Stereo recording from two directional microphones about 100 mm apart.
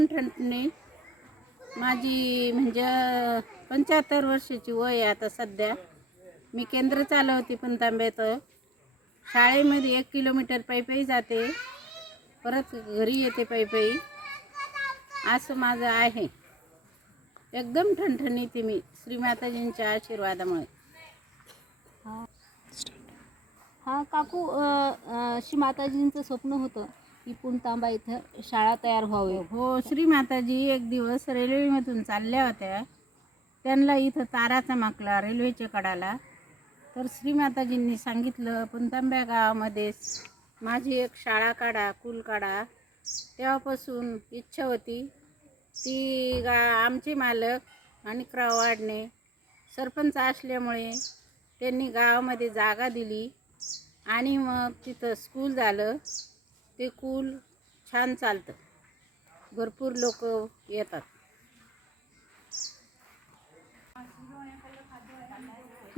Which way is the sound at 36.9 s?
40° right (ahead or behind).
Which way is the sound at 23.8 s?
30° right (ahead or behind).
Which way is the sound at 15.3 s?
40° right (ahead or behind).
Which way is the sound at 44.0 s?
35° right (ahead or behind).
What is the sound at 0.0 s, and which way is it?
A woman's voice, 40° right (ahead or behind).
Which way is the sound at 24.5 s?
30° right (ahead or behind).